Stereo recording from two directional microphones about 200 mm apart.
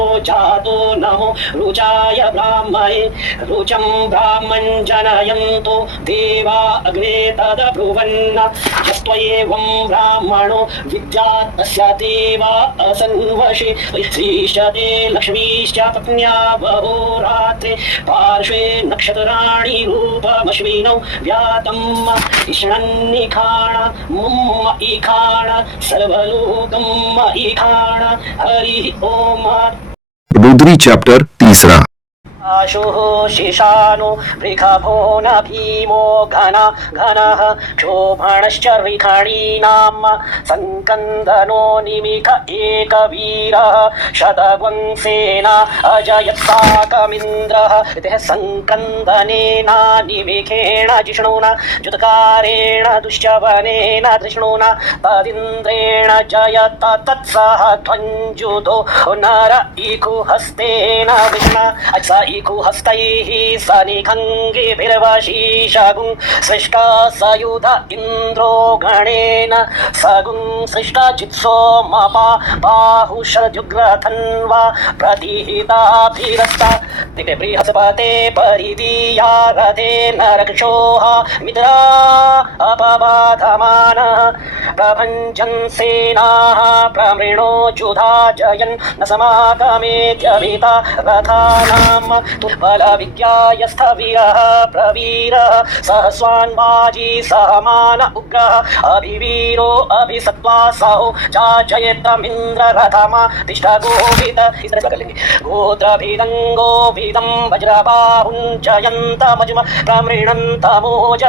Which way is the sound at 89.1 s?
25° right (ahead or behind).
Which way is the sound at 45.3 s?
25° right (ahead or behind).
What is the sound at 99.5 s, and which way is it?
Music, 20° right (ahead or behind).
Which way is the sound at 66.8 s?
20° right (ahead or behind).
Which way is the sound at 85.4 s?
20° right (ahead or behind).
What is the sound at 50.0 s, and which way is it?
Music, 50° right (ahead or behind).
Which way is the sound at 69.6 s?
30° right (ahead or behind).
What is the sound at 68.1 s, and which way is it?
Music, 15° right (ahead or behind).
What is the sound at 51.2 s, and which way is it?
Music, 20° right (ahead or behind).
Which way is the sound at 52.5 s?
50° right (ahead or behind).